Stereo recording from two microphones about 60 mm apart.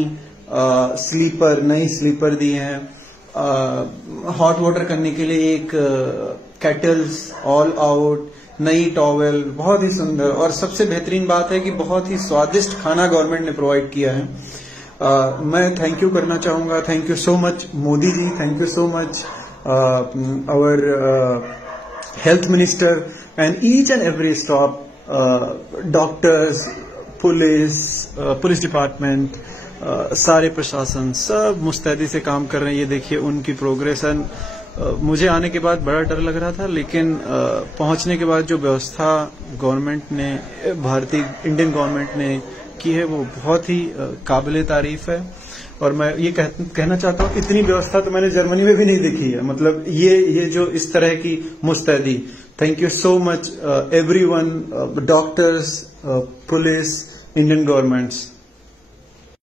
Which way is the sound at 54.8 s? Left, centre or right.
Left.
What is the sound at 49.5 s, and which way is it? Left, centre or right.
A man's voice, left.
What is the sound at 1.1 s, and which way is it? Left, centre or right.
A man's voice, left.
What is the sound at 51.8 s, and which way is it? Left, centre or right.
A man's voice, left.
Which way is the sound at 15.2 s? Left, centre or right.
Left.